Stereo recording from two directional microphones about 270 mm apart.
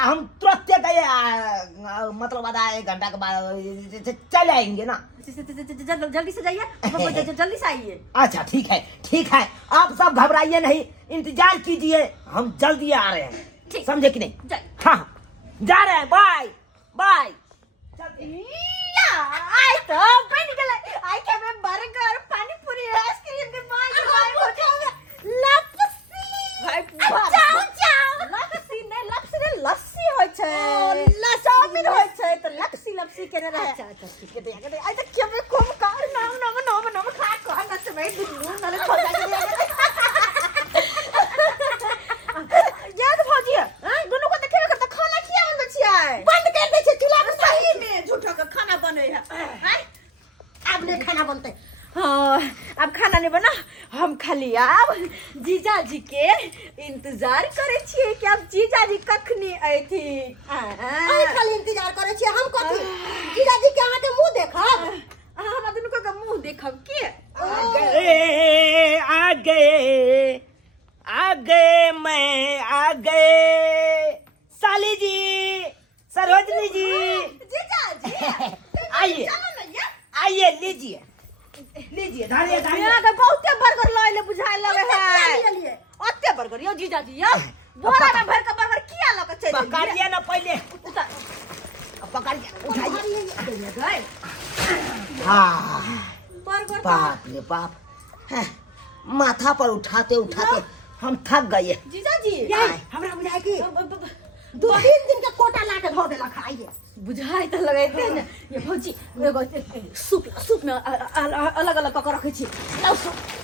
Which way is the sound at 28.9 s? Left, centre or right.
Centre.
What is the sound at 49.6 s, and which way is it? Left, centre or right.
A child's voice, right.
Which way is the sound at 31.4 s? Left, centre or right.
Centre.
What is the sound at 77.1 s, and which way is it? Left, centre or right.
Baby laughter, centre.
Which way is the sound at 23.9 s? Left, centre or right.
Left.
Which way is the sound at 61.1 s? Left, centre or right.
Centre.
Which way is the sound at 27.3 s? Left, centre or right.
Centre.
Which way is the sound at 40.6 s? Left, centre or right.
Centre.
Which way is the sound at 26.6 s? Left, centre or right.
Centre.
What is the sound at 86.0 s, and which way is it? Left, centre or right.
A woman's voice, centre.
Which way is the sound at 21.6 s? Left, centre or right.
Centre.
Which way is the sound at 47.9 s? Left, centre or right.
Right.